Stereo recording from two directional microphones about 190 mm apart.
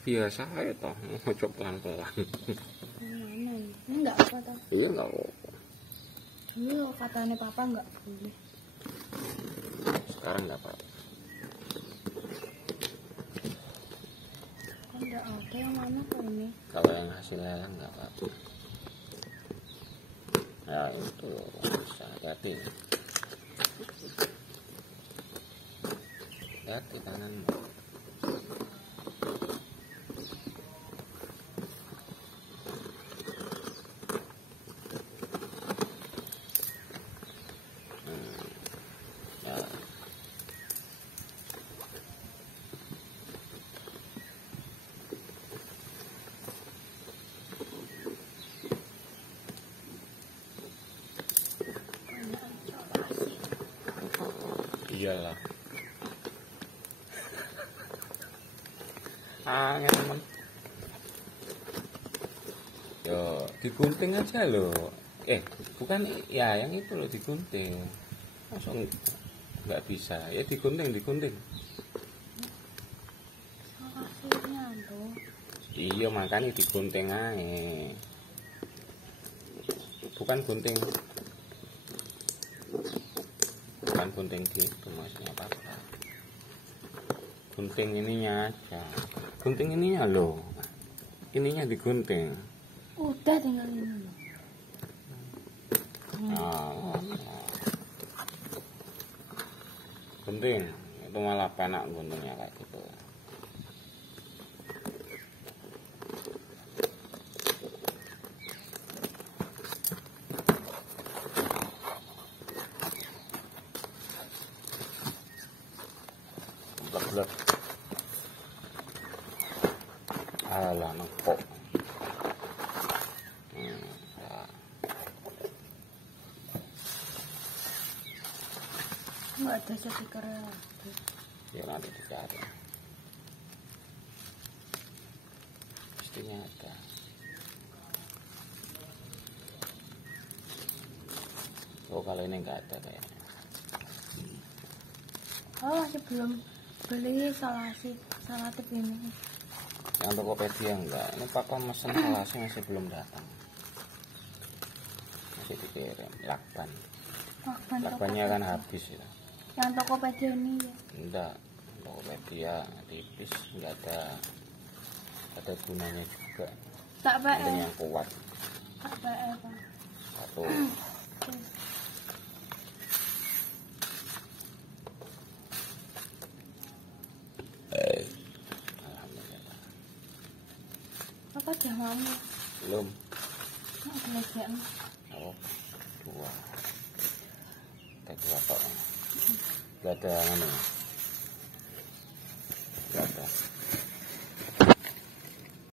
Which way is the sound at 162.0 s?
15° left (ahead or behind).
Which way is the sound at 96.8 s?
15° left (ahead or behind).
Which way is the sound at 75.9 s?
20° left (ahead or behind).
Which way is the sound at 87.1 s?
10° left (ahead or behind).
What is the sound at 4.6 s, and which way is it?
Speech, 25° left (ahead or behind).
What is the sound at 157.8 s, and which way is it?
Speech, 15° left (ahead or behind).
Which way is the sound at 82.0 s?
20° left (ahead or behind).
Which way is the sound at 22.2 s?
20° left (ahead or behind).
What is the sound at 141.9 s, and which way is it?
Speech, 15° left (ahead or behind).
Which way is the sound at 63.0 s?
20° left (ahead or behind).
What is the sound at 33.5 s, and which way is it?
Bird flight, 10° left (ahead or behind).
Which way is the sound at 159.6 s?
15° left (ahead or behind).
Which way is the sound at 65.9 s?
25° left (ahead or behind).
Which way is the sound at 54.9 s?
20° left (ahead or behind).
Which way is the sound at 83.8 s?
15° left (ahead or behind).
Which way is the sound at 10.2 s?
20° left (ahead or behind).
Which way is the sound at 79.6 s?
20° left (ahead or behind).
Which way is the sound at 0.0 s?
Centre (ahead or behind).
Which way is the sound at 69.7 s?
25° left (ahead or behind).